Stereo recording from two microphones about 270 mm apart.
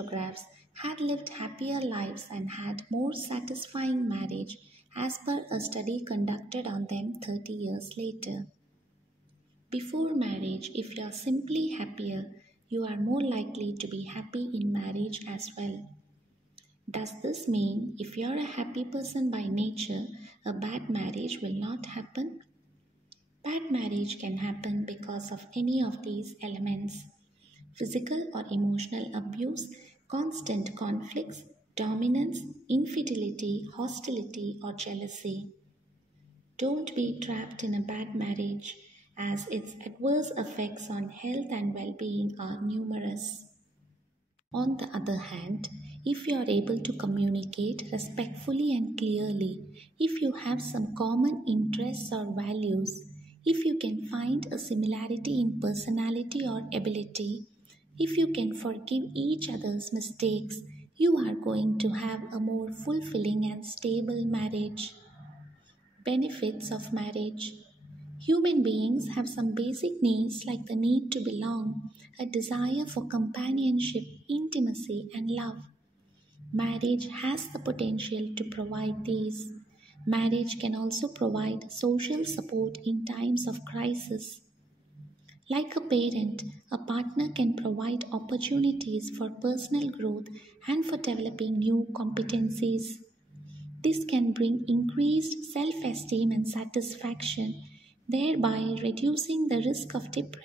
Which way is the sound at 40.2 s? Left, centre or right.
Right.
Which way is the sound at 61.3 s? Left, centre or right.
Centre.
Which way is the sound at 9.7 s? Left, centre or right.
Right.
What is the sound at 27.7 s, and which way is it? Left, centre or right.
A woman's voice, right.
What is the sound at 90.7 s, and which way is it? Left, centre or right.
A woman's voice, centre.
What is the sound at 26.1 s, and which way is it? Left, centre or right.
A woman's voice, right.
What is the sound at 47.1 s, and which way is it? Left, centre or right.
A woman's voice, right.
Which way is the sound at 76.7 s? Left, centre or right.
Centre.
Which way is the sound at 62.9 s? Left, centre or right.
Centre.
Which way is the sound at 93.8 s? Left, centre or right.
Right.